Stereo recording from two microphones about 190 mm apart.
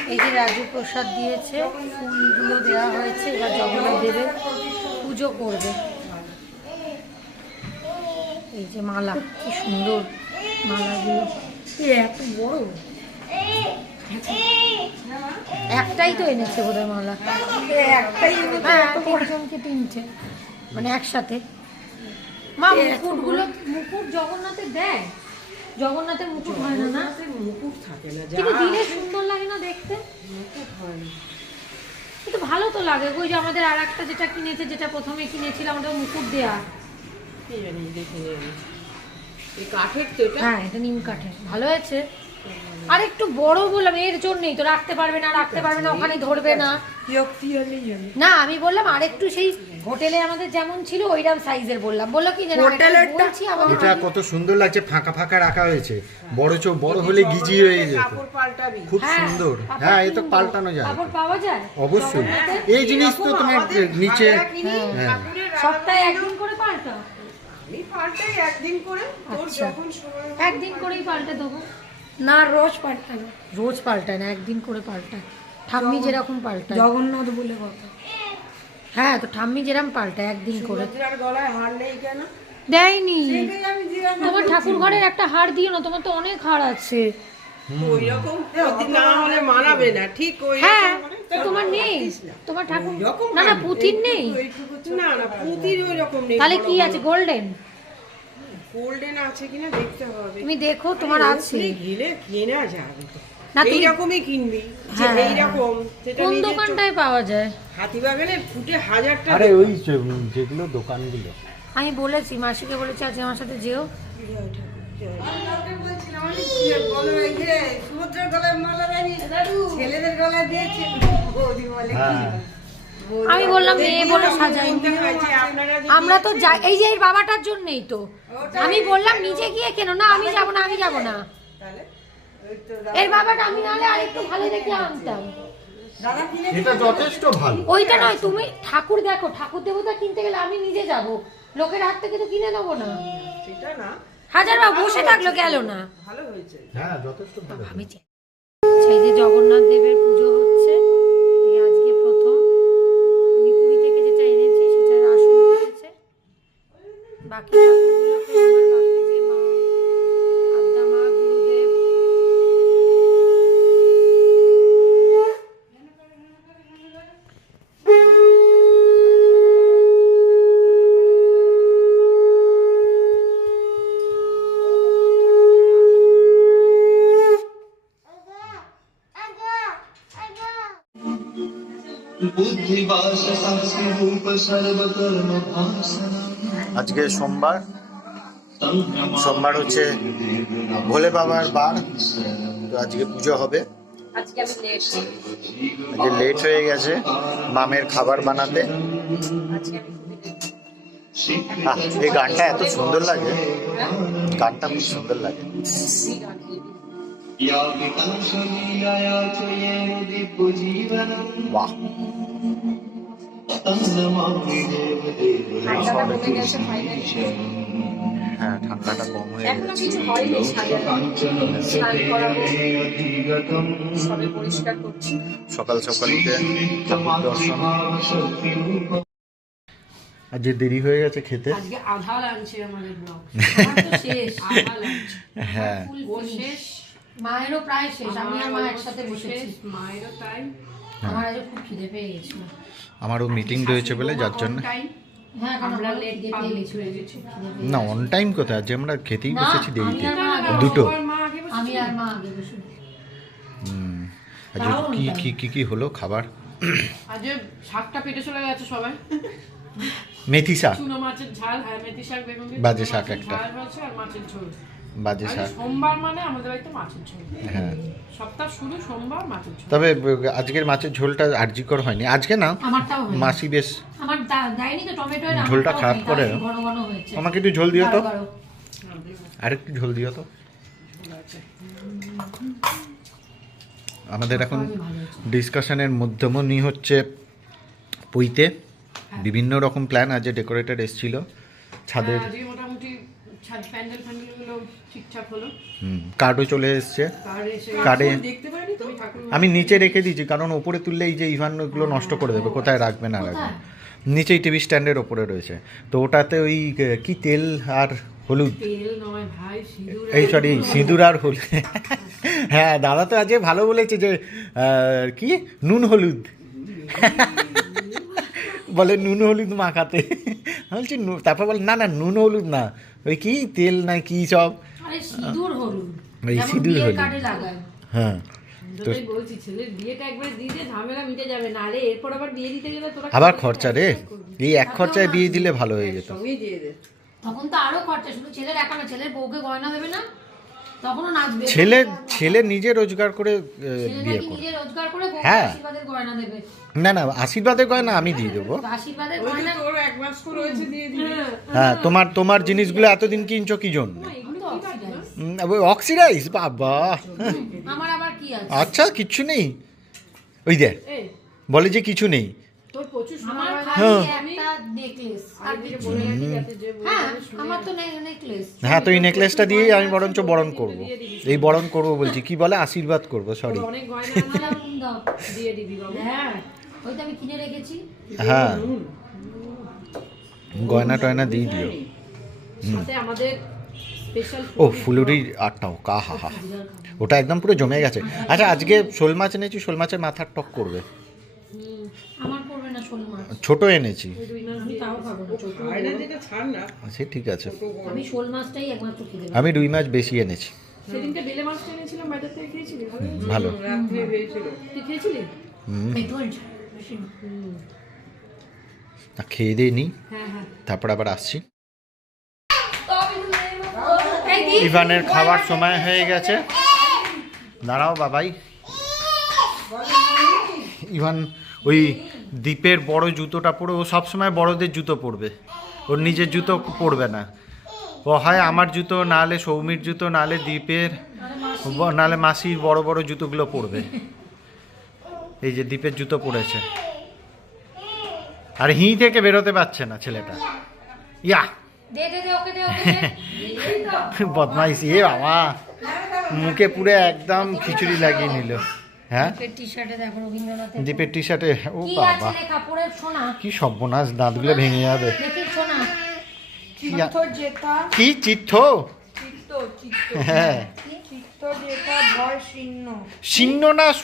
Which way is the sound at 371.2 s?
Centre (ahead or behind).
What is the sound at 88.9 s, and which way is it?
A woman's voice, 40° right (ahead or behind).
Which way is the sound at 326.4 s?
10° left (ahead or behind).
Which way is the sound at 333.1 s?
5° left (ahead or behind).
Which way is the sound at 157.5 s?
75° right (ahead or behind).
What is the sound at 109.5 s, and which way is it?
Speech, 25° right (ahead or behind).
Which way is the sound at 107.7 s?
50° right (ahead or behind).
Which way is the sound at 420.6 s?
15° right (ahead or behind).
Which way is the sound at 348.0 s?
5° left (ahead or behind).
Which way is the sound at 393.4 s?
Centre (ahead or behind).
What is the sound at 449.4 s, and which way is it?
A woman's voice, 65° right (ahead or behind).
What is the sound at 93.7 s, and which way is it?
A woman's voice, centre (ahead or behind).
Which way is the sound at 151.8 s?
10° left (ahead or behind).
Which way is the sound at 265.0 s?
5° left (ahead or behind).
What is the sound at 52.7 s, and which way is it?
A woman's voice, 80° left.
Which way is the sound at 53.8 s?
65° right (ahead or behind).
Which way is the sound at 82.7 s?
10° right (ahead or behind).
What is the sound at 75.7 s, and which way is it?
A woman's voice, 5° left (ahead or behind).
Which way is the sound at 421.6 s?
5° right (ahead or behind).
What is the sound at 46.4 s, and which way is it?
A woman's voice, 20° left (ahead or behind).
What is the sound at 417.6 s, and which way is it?
Speech, centre (ahead or behind).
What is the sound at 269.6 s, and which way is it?
Speech, 5° left (ahead or behind).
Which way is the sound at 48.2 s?
15° left (ahead or behind).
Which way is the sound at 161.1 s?
60° right (ahead or behind).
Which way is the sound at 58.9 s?
65° right (ahead or behind).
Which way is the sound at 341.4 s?
5° left (ahead or behind).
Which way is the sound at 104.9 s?
10° left (ahead or behind).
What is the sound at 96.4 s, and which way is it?
A woman's voice, 5° right (ahead or behind).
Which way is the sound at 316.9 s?
10° left (ahead or behind).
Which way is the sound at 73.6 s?
10° left (ahead or behind).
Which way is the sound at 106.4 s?
Centre (ahead or behind).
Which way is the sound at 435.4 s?
5° right (ahead or behind).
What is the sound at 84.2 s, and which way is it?
A woman's voice, 25° right (ahead or behind).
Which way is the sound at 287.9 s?
10° left (ahead or behind).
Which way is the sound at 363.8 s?
10° right (ahead or behind).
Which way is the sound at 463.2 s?
5° right (ahead or behind).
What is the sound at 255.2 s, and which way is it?
Speech, centre (ahead or behind).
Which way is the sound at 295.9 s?
5° left (ahead or behind).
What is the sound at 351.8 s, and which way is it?
A man's voice, 5° left (ahead or behind).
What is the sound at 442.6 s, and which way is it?
A woman's voice, 10° right (ahead or behind).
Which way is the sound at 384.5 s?
5° left (ahead or behind).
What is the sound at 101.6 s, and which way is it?
A woman's voice, 35° right (ahead or behind).